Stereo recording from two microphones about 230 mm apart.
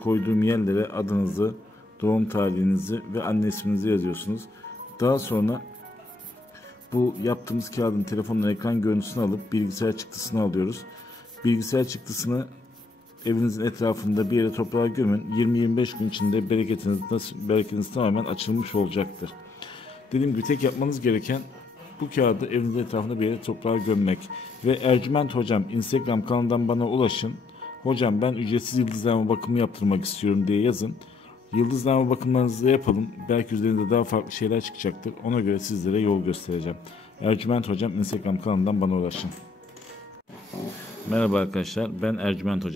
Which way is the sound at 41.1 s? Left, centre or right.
Centre.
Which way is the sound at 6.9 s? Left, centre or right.
Centre.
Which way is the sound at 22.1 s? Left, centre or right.
Left.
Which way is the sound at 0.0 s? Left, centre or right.
Centre.